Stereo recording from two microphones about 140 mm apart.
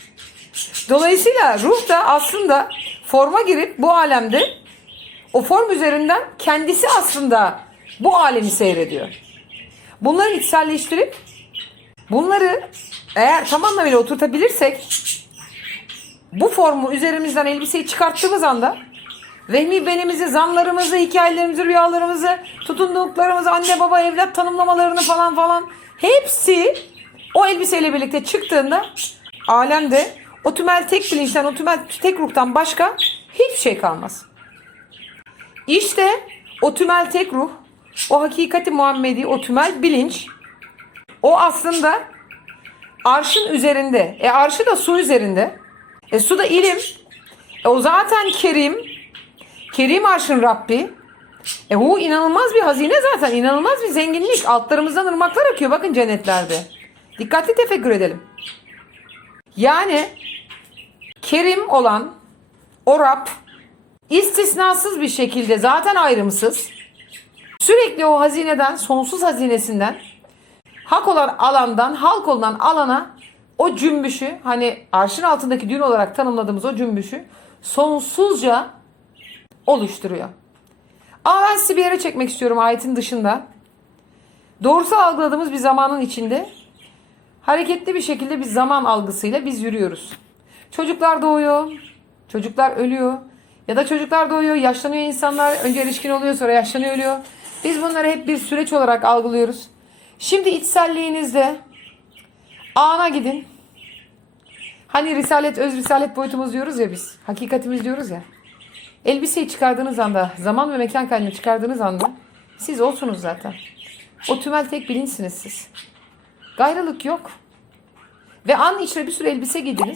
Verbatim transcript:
Dolayısıyla ruh da aslında forma girip bu alemde o form üzerinden kendisi aslında bu alemi seyrediyor. Bunları içselleştirip bunları eğer tam anlamıyla oturtabilirsek bu formu üzerimizden elbiseyi çıkarttığımız anda vehmi benimizi, zanlarımızı, hikayelerimizi, rüyalarımızı, tutunduklarımızı, anne baba evlat tanımlamalarını falan falan hepsi o elbiseyle birlikte çıktığında alemde o tümel tek bilinçten, o tümel tek ruhtan başka hiçbir şey kalmaz. İşte o tümel tek ruh, o hakikati Muhammedi, o tümel bilinç, o aslında arşın üzerinde. E arşı da su üzerinde. E su da ilim. E o zaten Kerim. Kerim arşın Rabbi. E bu inanılmaz bir hazine zaten. İnanılmaz bir zenginlik. Altlarımızdan ırmaklar akıyor. Bakın cennetlerde. Dikkatli tefekkür edelim. Yani Kerim olan o Rab istisnasız bir şekilde zaten ayrımsız. Sürekli o hazineden, sonsuz hazinesinden, hak olan alandan, halk olan alana o cümbüşü, hani arşın altındaki düğün olarak tanımladığımız o cümbüşü sonsuzca oluşturuyor. Ama ben sizi bir yere çekmek istiyorum ayetin dışında. Doğrusal algıladığımız bir zamanın içinde hareketli bir şekilde bir zaman algısıyla biz yürüyoruz. Çocuklar doğuyor, çocuklar ölüyor ya da çocuklar doğuyor, yaşlanıyor insanlar, önce erişkin oluyor sonra yaşlanıyor, ölüyor. Biz bunları hep bir süreç olarak algılıyoruz. Şimdi içselliğinizde ana gidin. Hani risalet, öz risalet boyutumuz diyoruz ya biz. Hakikatimiz diyoruz ya. Elbiseyi çıkardığınız anda, zaman ve mekan kaynını çıkardığınız anda siz olsunuz zaten. O tümel tek bilinçsiniz siz. Gayrılık yok. Ve an içine bir sürü elbise giydiniz.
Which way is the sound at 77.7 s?
10° right (ahead or behind).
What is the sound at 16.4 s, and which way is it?
Speech, centre (ahead or behind).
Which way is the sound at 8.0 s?
20° left (ahead or behind).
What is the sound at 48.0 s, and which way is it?
A woman's voice, centre (ahead or behind).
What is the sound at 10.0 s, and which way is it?
Speech, centre (ahead or behind).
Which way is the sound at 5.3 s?
5° right (ahead or behind).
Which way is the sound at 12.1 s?
Centre (ahead or behind).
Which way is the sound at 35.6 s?
Centre (ahead or behind).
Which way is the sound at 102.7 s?
Centre (ahead or behind).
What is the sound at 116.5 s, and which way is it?
A woman's voice, centre (ahead or behind).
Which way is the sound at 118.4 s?
5° right (ahead or behind).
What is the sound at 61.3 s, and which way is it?
A woman's voice, 5° left (ahead or behind).